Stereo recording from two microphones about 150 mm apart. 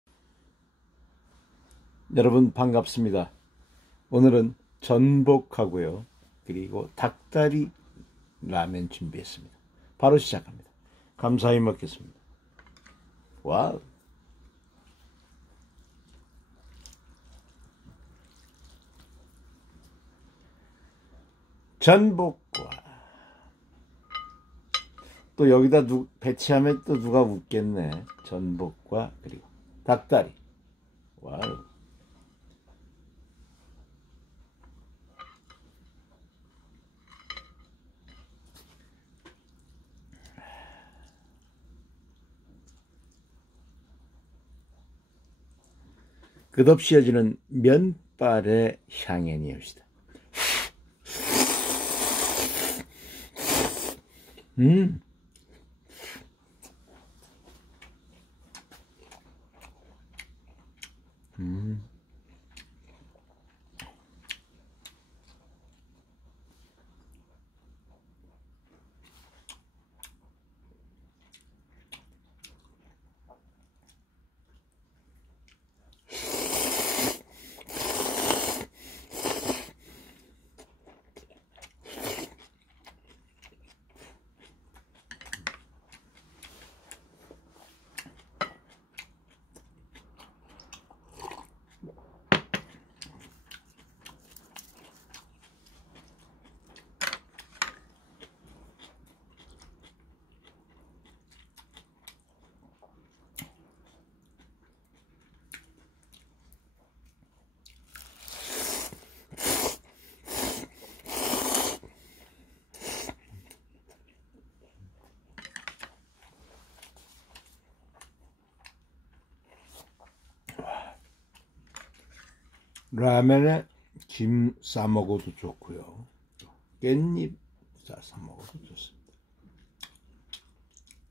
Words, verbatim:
여러분 반갑습니다. 오늘은 전복하고요, 그리고 닭다리 라면 준비했습니다. 바로 시작합니다. 감사히 먹겠습니다. 와우. 전복과 또 여기다 누, 배치하면 또 누가 웃겠네. 전복과 그리고 닭다리. 와우. 끝없이 이어지는 면발의 향연이옵시다. 음. 음. 라면에 김 싸 먹어도 좋고요, 깻잎 싸서 먹어도 좋습니다.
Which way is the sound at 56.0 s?
15° left (ahead or behind).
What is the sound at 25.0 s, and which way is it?
Speech, 20° left (ahead or behind).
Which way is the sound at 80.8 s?
20° left (ahead or behind).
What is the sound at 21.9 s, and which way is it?
Clink, 20° left (ahead or behind).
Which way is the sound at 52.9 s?
10° left (ahead or behind).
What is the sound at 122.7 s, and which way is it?
Speech, 20° left (ahead or behind).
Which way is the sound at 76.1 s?
Centre (ahead or behind).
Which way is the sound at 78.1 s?
10° left (ahead or behind).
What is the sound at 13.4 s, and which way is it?
Speech, 20° left (ahead or behind).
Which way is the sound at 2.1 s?
15° left (ahead or behind).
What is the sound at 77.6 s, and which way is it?
Rub, centre (ahead or behind).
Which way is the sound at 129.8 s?
15° left (ahead or behind).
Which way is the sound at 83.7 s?
15° left (ahead or behind).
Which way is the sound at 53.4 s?
Centre (ahead or behind).